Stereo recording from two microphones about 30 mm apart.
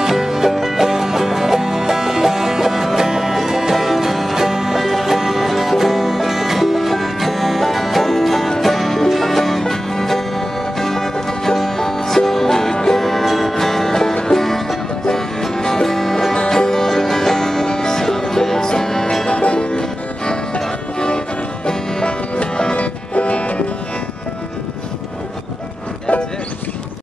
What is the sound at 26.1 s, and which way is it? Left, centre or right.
Music, left.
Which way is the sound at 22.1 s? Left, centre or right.
Left.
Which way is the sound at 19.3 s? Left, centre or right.
Left.